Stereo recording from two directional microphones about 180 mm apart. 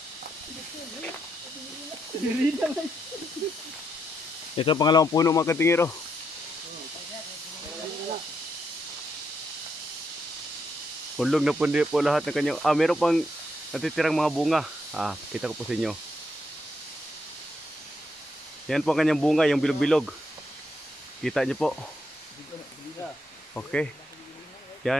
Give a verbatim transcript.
Ito ang pangalawang puno mga katingero. Hulog na po, po lahat ng kanyang... Ah, meron pang natitirang mga bunga. Ah, kita ko po sa inyo. Yan po ang kanyang bunga, yung bilog-bilog. Kita niyo po. Okay.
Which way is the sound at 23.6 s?
5° left (ahead or behind).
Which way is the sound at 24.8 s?
5° left (ahead or behind).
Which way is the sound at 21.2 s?
5° left (ahead or behind).